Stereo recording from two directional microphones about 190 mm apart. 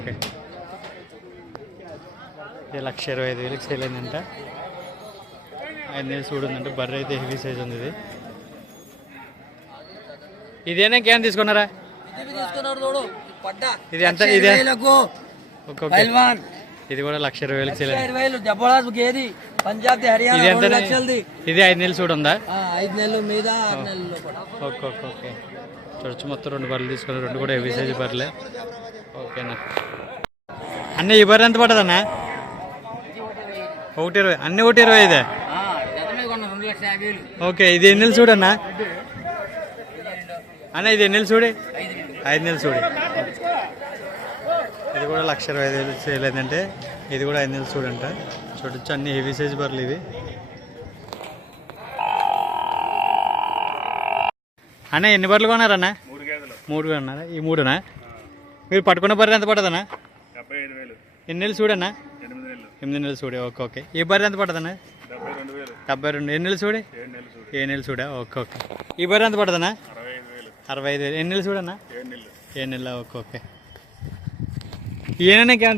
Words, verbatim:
ఇది లక్ష ఇరవై ఐదు వేలకు సేల్ అయిందంట. ఐదు నెలలు చూడుందంటే బర్రె అయితే హెవీ సైజ్ ఉంది. ఇది ఇదేనా క్యాన్ తీసుకున్నారా? ఇది ఎంత? ఇదే ఇది కూడా లక్ష ఇరవై వేలకు సేల్ అయింది. ఇది ఐదు నెలలు చూడుందా? ఐదు నెలలు మీద. ఓకే ఓకే ఓకే చూడొచ్చు. మొత్తం రెండు బర్రెలు తీసుకున్నారు. రెండు కూడా హెవీ సైజ్ బర్రెలే. ఓకేనా అన్నీ ఈ బర్రె ఎంత పడుతుందన్నా? ఒకటి ఇరవై. అన్నీ ఒకటి ఇరవై ఐదే. ఓకే ఇది ఎన్ని నెలలు చూడన్నా? అన్న ఇది ఎన్ని నెలలు చూడే? ఐదు నెలలు చూడే. ఇది కూడా లక్ష ఇరవై ఐదు వేలు సేల్ అయిందంటే ఇది కూడా ఐదు నెలలు చూడంట. చూడొచ్చు అన్ని హెవీ సైజ్ బర్రెలు ఇవి. అన్న ఎన్ని బర్రెలు కొన్నారన్నా? మూడు కొన్నారా? ఈ మూడునా? మీరు పట్టుకున్న బర్రె ఎంత పడుతుందన్నా? ఎన్ని నెలలు చూడన్నా? ఎనిమిది నెలలు చూడే. ఓకే ఓకే ఈ బర్రె ఎంత పడుతుందన్నా? డెబ్బై రెండు. ఎన్ని నెలలు చూడే? ఏ నెలలు చూడా? ఓకే ఓకే ఈ బర్రె ఎంత పడుతుందన్నా? అరవై ఐదు వేలు. ఎన్ని నెలలు చూడన్నా? ఏ నెలలు. ఓకే ఓకే ఈయననే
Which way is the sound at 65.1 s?
15° right (ahead or behind).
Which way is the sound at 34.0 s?
10° left (ahead or behind).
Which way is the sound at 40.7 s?
5° left (ahead or behind).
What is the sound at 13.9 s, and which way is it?
Speech, 10° left (ahead or behind).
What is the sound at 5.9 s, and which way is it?
A man's voice, centre (ahead or behind).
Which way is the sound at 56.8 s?
10° left (ahead or behind).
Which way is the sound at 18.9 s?
10° right (ahead or behind).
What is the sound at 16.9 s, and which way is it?
A man's voice, 5° left (ahead or behind).